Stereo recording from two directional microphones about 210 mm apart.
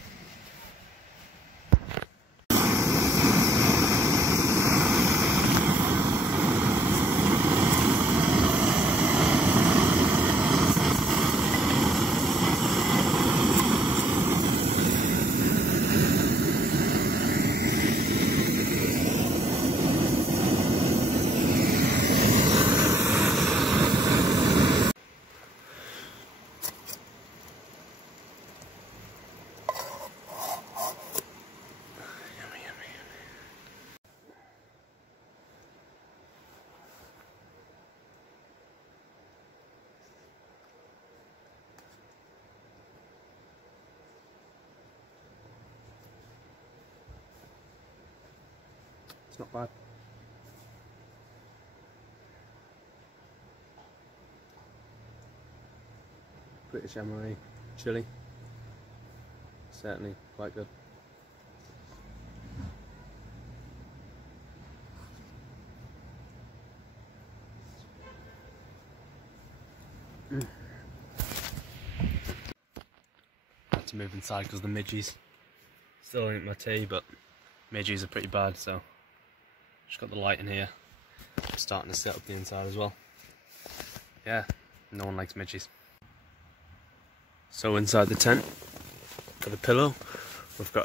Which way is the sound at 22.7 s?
15° right (ahead or behind).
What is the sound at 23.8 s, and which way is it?
Vehicle, 15° right (ahead or behind).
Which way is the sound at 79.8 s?
40° right (ahead or behind).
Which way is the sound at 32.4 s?
5° right (ahead or behind).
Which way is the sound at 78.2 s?
25° right (ahead or behind).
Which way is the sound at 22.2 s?
30° right (ahead or behind).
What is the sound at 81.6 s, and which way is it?
Speech, 15° left (ahead or behind).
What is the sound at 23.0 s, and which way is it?
Vehicle, 5° right (ahead or behind).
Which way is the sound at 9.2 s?
5° right (ahead or behind).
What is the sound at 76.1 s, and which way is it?
Speech, 45° right (ahead or behind).